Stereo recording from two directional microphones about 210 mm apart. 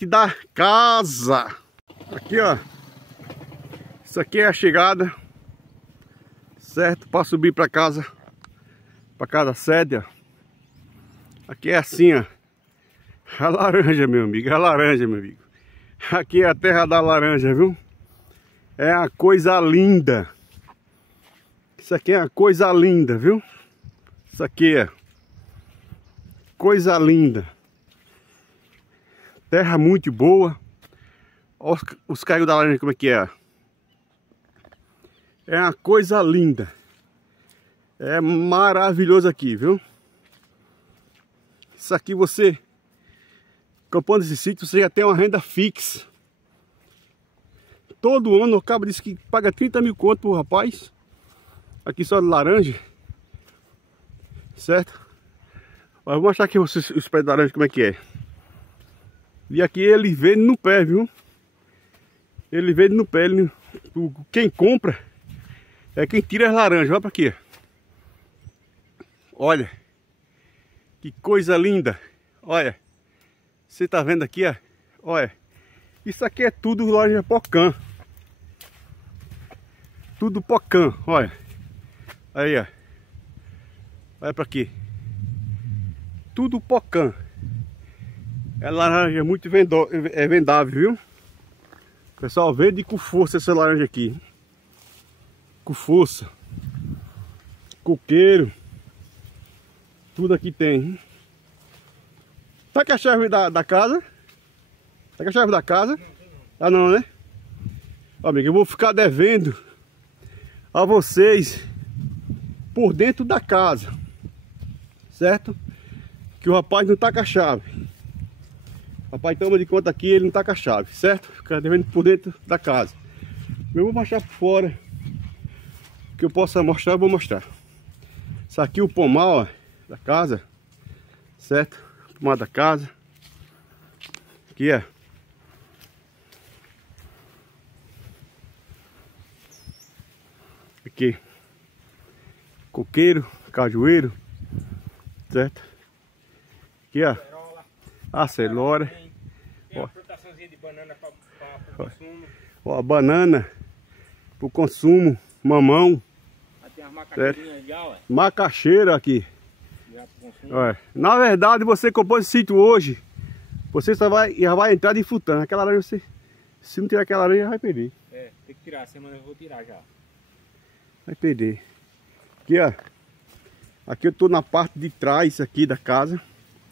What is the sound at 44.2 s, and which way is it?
Speech, 20° right (ahead or behind).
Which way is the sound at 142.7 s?
15° left (ahead or behind).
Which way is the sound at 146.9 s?
10° left (ahead or behind).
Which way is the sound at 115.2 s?
25° right (ahead or behind).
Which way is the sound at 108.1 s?
30° right (ahead or behind).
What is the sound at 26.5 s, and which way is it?
Speech, 15° left (ahead or behind).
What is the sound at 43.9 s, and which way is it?
Speech, 15° right (ahead or behind).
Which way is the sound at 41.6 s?
20° right (ahead or behind).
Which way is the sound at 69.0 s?
Centre (ahead or behind).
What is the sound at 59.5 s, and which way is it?
Speech, 5° left (ahead or behind).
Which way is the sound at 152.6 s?
15° right (ahead or behind).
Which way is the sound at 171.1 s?
20° right (ahead or behind).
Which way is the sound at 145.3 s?
15° left (ahead or behind).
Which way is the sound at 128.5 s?
25° right (ahead or behind).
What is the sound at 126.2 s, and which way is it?
Speech, 35° right (ahead or behind).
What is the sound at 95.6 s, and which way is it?
Speech, 30° right (ahead or behind).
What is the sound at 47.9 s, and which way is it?
Speech, 25° right (ahead or behind).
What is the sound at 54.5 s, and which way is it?
Speech, 25° right (ahead or behind).